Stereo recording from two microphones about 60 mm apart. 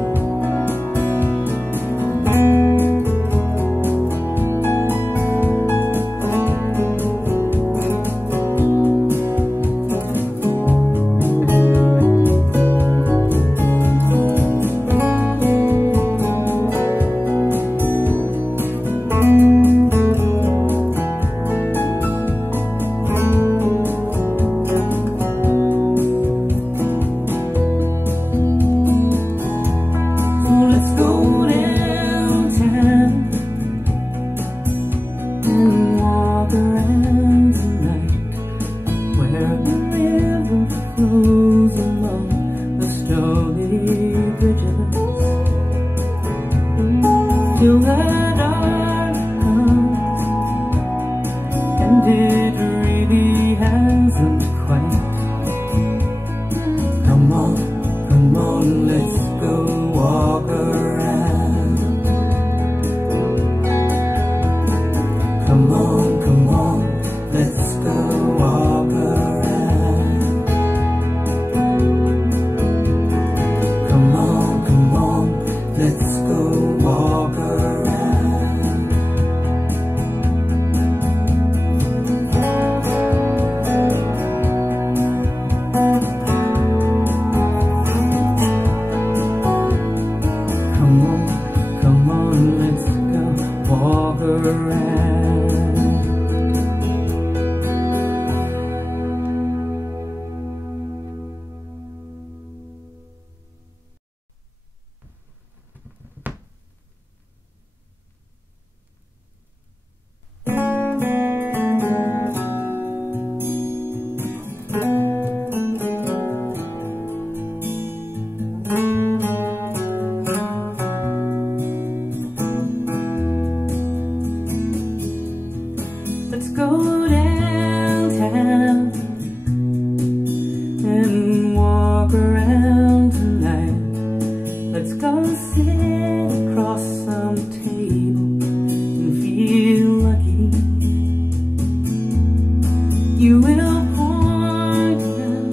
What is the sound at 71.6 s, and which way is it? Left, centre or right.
Music, right.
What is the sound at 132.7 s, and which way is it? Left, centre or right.
Music, centre.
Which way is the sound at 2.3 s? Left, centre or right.
Right.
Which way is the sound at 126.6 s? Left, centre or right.
Right.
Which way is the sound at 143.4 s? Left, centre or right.
Right.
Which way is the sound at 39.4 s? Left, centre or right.
Right.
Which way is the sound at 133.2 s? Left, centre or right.
Right.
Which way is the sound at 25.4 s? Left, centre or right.
Right.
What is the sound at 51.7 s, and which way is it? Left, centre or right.
Music, right.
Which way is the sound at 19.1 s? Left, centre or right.
Right.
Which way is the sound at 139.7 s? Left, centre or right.
Right.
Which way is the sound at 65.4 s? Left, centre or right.
Right.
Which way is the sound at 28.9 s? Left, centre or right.
Right.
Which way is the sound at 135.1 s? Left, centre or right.
Right.